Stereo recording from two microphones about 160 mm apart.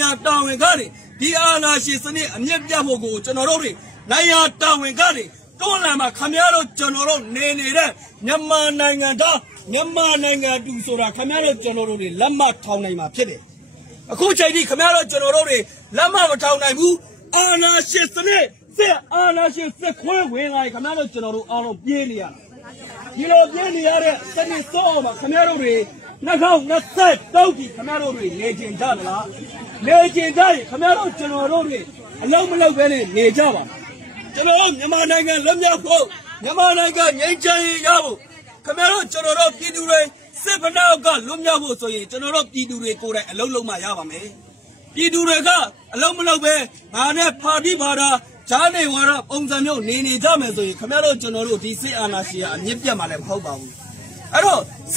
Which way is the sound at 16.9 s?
90° left.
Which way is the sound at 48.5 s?
Centre (ahead or behind).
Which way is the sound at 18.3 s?
70° left (ahead or behind).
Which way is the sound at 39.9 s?
15° left (ahead or behind).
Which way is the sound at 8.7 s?
15° right (ahead or behind).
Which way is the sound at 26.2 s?
15° left (ahead or behind).